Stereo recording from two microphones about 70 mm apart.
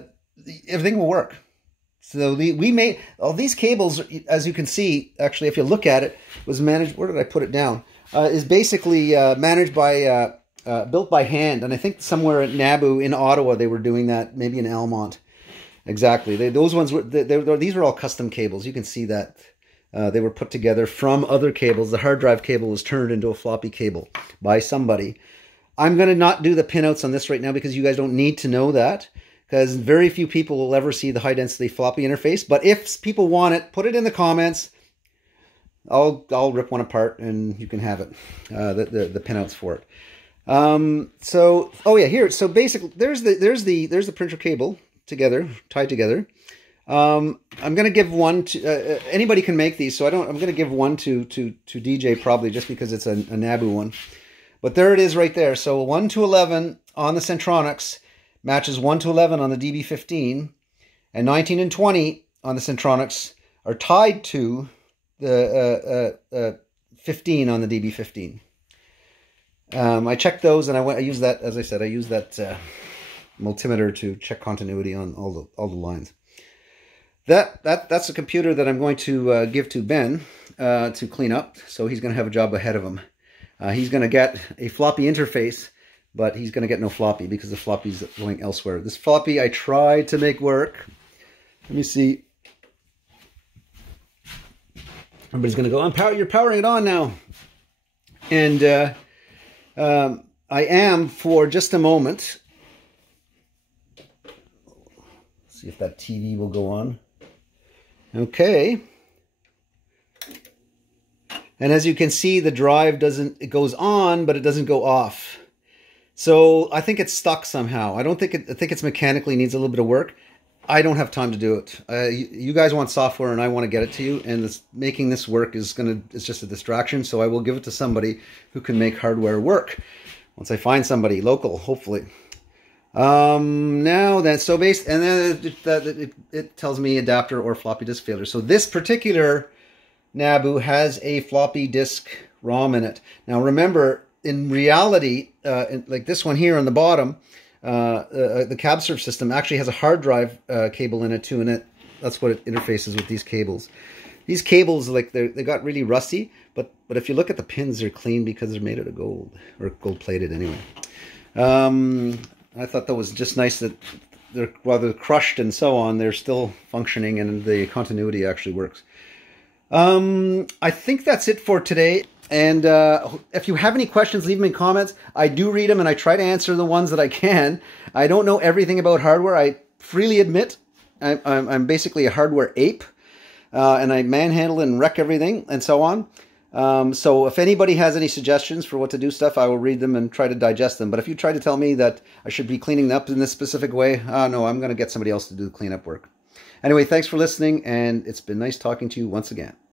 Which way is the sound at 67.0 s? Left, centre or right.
Centre.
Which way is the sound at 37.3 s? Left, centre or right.
Right.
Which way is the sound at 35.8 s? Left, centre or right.
Right.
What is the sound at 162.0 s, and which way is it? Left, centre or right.
Speech, right.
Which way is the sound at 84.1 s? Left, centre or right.
Centre.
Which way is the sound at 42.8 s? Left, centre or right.
Centre.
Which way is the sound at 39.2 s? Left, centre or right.
Centre.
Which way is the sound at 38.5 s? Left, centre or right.
Centre.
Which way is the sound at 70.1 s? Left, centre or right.
Centre.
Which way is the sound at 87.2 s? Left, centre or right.
Centre.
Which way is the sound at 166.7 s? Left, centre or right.
Right.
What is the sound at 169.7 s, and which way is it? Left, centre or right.
Speech, centre.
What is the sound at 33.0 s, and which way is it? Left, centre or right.
Speech, centre.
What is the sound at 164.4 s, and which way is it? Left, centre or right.
Speech, centre.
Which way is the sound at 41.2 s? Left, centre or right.
Right.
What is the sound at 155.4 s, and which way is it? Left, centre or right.
Speech, centre.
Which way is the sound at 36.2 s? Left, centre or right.
Centre.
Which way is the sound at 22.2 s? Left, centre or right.
Centre.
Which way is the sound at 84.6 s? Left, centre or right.
Right.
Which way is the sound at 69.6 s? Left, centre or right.
Centre.